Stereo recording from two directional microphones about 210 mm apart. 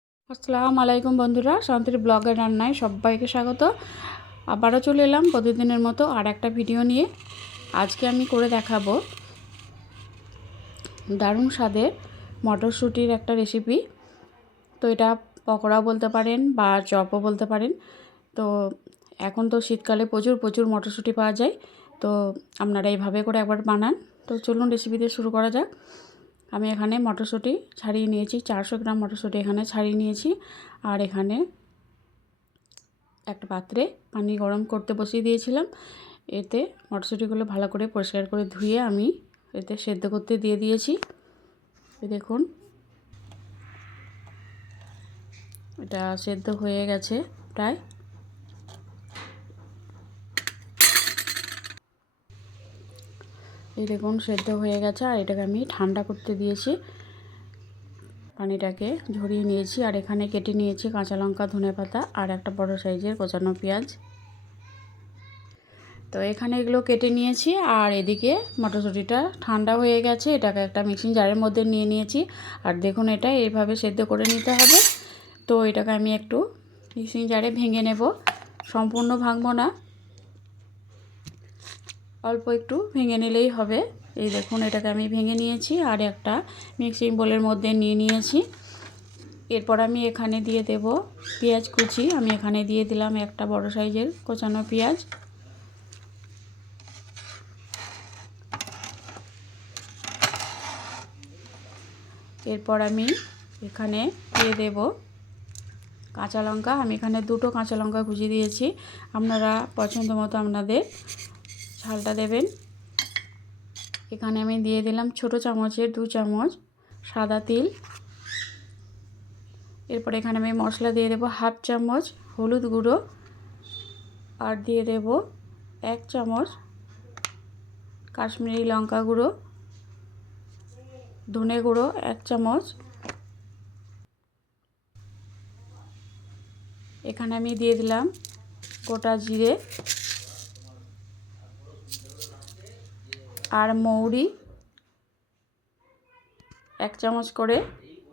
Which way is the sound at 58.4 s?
20° left (ahead or behind).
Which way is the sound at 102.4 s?
20° left (ahead or behind).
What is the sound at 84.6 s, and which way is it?
Speech, 10° left (ahead or behind).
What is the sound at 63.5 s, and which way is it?
A woman's voice, 20° left (ahead or behind).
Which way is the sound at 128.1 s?
20° left (ahead or behind).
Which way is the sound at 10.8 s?
25° left (ahead or behind).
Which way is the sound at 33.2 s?
20° left (ahead or behind).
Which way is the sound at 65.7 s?
10° left (ahead or behind).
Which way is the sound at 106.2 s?
20° left (ahead or behind).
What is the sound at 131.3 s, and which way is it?
Speech, 20° left (ahead or behind).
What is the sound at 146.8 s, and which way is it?
Speech, 20° left (ahead or behind).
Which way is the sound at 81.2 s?
10° right (ahead or behind).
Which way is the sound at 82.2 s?
20° left (ahead or behind).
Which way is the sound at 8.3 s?
25° left (ahead or behind).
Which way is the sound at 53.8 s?
20° left (ahead or behind).